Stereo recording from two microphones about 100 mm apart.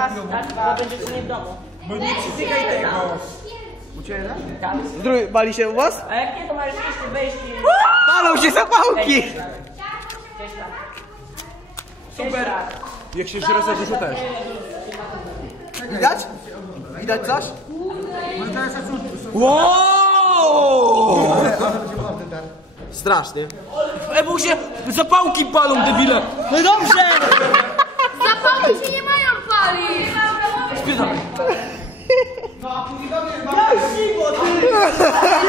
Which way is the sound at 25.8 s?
55° left (ahead or behind).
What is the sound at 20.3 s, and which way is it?
Groan, 90° right.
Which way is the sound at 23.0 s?
45° left (ahead or behind).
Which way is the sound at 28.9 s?
30° left (ahead or behind).